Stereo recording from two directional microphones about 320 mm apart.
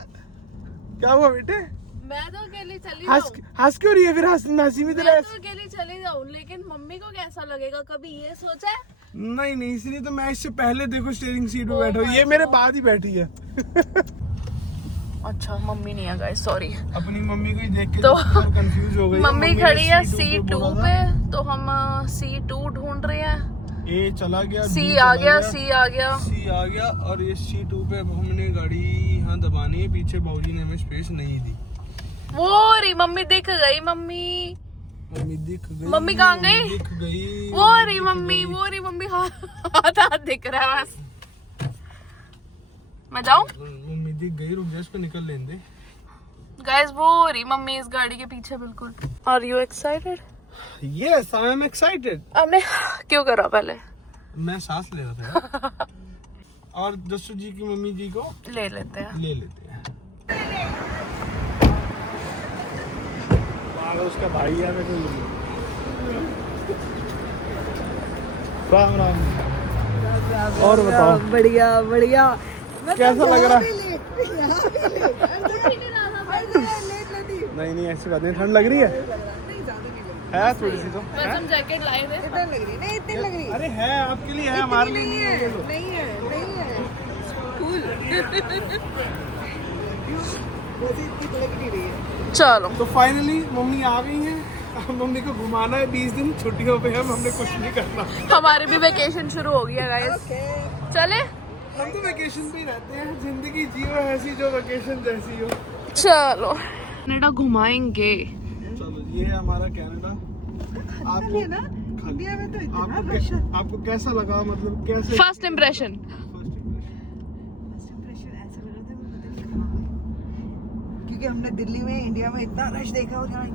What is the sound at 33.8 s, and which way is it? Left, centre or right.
Speech, centre.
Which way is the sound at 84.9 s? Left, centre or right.
Left.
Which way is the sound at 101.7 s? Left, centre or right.
Left.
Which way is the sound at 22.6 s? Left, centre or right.
Centre.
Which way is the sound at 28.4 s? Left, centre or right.
Left.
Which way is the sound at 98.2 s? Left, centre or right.
Centre.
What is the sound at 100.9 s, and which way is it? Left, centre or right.
Speech, centre.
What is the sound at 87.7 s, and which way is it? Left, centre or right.
Speech, left.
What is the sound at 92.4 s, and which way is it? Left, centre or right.
Speech, centre.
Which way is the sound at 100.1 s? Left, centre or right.
Left.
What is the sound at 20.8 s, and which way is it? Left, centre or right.
Vehicle, centre.